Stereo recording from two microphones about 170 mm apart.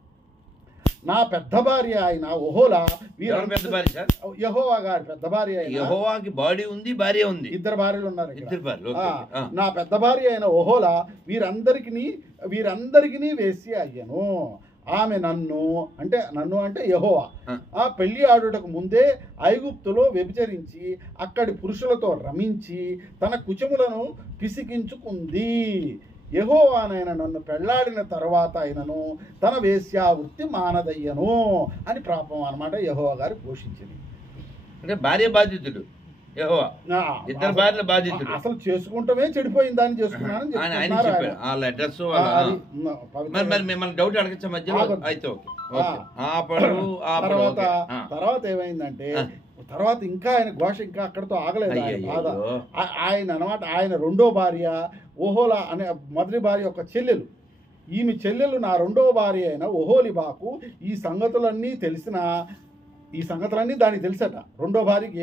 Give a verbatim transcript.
నా పెద్ద భార్య ఆయన ఒహోలా పెద్ద భార్య యెహోవా గారి పెద్ద భార్య అయిన యెహోవాకి బాడీ ఉంది, భార్య ఉంది, ఇద్దరు భార్యలు ఉన్నారు. ఇద్దరు భార్యలు. నా పెద్ద భార్య అయిన ఒహోలా వీరందరికి వీరందరికి వేసి అయ్యను. ఆమె నన్ను అంటే నన్ను అంటే యెహోవా ఆ పెళ్లి ఆడుటకు ముందే ఐగుప్తులో వ్యభిచరించి అక్కడి పురుషులతో రమించి తన కుచములను పిసికించుకుంది. యెహోవానైన నన్ను పెళ్లాడిన తర్వాత అయినను తన వేశ్యావృత్తి మానదయ్యను అని పాపం అన్నమాట యెహోవా గారు ఘోషించింది. అంటే భార్య బాధితుడు యెహోవా, ఇద్దరు భార్యల బాధితుడు. అసలు చేసుకుంటమే చెడిపోయింది దాన్ని చేసుకున్నాను. మిమ్మల్ని డౌట్ అడగచ్చా మధ్యలో? అయితే తర్వాత తర్వాత ఏమైందంటే తర్వాత ఇంకా ఆయన ఘోష ఇంకా అక్కడితో ఆగలేదు. ఆయన అనమాట ఆయన రెండో భార్య ఓహోలా అనే మొదటి భార్య యొక్క చెల్లెలు, ఈమె చెల్లెలు నా రెండో భార్య అయిన ఒహోలిబాకు ఈ సంగతులన్నీ తెలిసిన ఈ సంగతులన్నీ దానికి తెలుసట. రెండో భార్యకి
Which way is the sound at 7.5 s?
15° right (ahead or behind).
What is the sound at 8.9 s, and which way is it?
A man's voice, 10° right (ahead or behind).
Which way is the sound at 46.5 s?
15° right (ahead or behind).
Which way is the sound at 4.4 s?
15° right (ahead or behind).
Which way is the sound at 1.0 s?
15° right (ahead or behind).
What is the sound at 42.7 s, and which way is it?
Speech, 15° right (ahead or behind).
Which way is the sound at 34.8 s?
5° left (ahead or behind).